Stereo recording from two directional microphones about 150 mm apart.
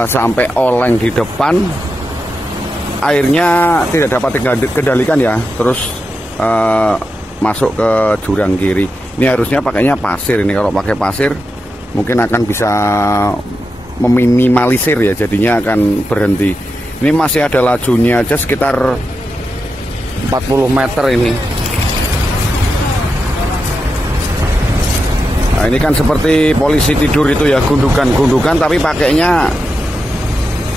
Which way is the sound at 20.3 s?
15° right (ahead or behind).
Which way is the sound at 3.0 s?
5° left (ahead or behind).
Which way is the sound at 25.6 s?
5° left (ahead or behind).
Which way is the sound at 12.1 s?
15° left (ahead or behind).